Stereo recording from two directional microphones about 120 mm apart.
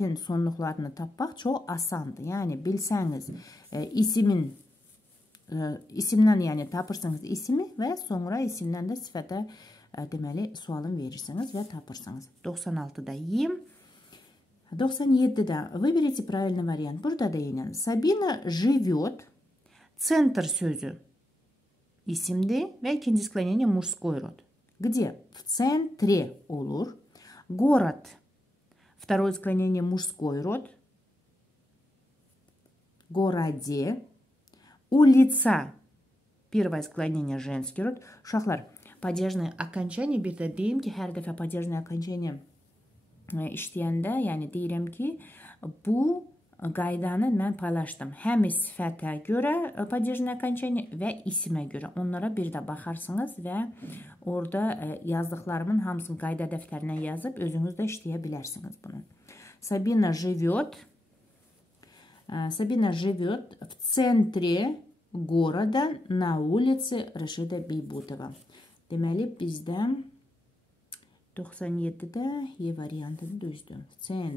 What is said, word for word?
sonluqlarını tapmaq çox asandır. Yəni bilsəniz e, isimin e, isimdən yəni tapırsınız isimi və sonra isimdən də sifətə e, deməli sualın verirsiniz və tapırsınız. doxsan altıda yim. doxsan yeddidə выберите правильный вариант. Burada da yine Sabina живет. Центр sözü isimdir və ikinci склонение мужской род. Где? В центре olur. Город. Второе склонение мужской род. Городе. Улица. Первое склонение женский род. Uşaqlar, падежное окончание bir də deyim ki, hər dəfə падежное окончание işləyəndə, yəni deyirəm ki, bu qaydanı mən paylaşdım. Həm sifətə görə падежное окончание və isimə görə. Onlara bir də baxarsınız və orada yazdıqlarımın hamısını qayda dəftərinə yazıb özünüz də işləyə bilərsiniz bunu. Sabina живет. Sabina живет в центре города на улице Рашида Бейбутова. Deməli bizdə doxsan yeddidə E variantını düzdür.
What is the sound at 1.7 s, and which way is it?
A woman's voice, 25° left (ahead or behind).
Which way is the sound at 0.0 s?
35° left (ahead or behind).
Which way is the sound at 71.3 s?
10° left (ahead or behind).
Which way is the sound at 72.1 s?
35° left (ahead or behind).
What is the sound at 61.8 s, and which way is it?
A woman's voice, 35° left (ahead or behind).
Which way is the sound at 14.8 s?
40° left (ahead or behind).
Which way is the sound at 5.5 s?
30° left (ahead or behind).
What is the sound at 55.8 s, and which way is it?
A woman's voice, 20° left (ahead or behind).